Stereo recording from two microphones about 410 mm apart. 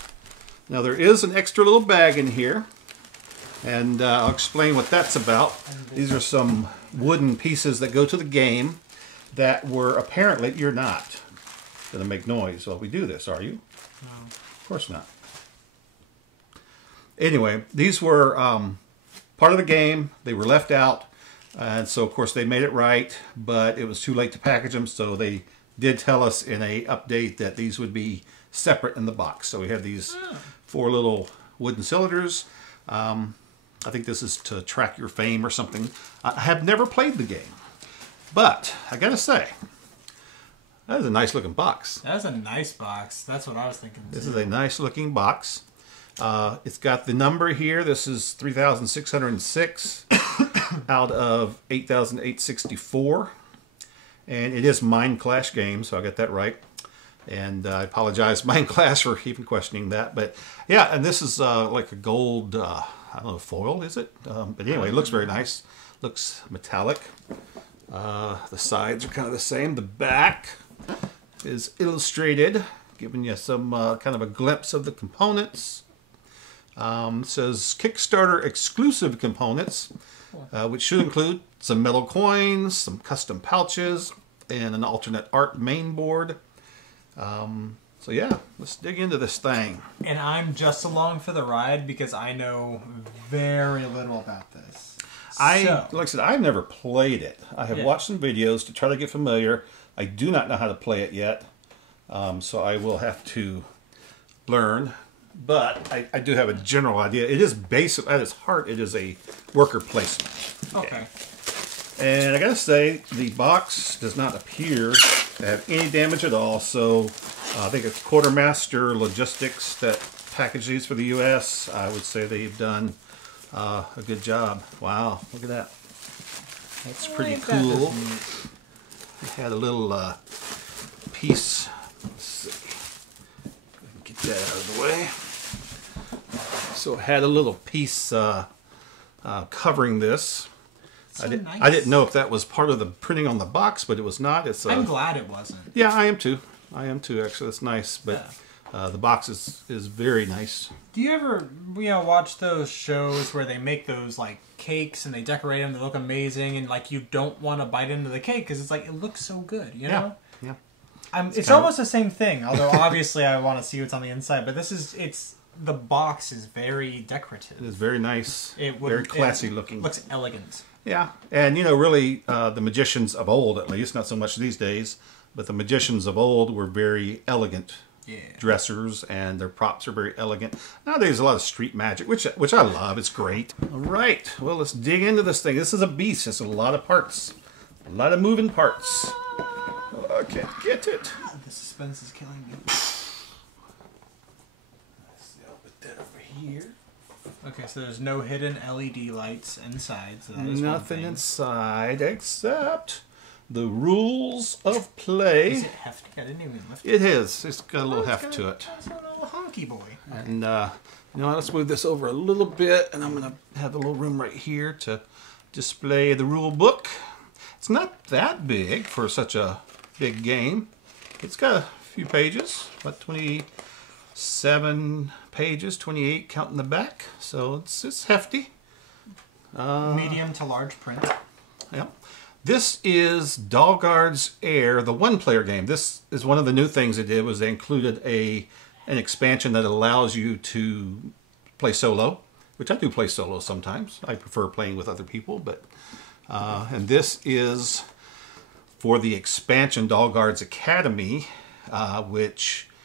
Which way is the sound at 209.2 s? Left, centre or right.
Left.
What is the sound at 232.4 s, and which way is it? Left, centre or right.
Speech, right.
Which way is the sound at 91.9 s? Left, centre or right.
Left.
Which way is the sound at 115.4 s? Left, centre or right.
Right.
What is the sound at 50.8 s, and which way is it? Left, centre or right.
Speech, right.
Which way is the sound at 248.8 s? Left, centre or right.
Right.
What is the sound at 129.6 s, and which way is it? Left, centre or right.
Speech, right.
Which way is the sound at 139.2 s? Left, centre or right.
Right.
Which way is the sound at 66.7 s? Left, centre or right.
Right.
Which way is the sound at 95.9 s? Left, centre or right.
Right.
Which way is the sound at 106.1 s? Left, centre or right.
Right.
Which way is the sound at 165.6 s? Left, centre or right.
Left.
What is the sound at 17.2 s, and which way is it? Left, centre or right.
Speech, right.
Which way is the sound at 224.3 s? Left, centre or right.
Right.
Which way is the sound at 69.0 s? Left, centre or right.
Right.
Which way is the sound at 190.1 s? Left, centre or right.
Right.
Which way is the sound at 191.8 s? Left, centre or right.
Left.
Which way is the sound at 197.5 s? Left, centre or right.
Left.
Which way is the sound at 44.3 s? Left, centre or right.
Right.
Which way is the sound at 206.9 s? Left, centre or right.
Right.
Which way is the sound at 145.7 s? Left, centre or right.
Right.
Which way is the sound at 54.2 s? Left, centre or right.
Right.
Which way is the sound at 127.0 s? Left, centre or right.
Right.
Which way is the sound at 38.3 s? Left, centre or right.
Right.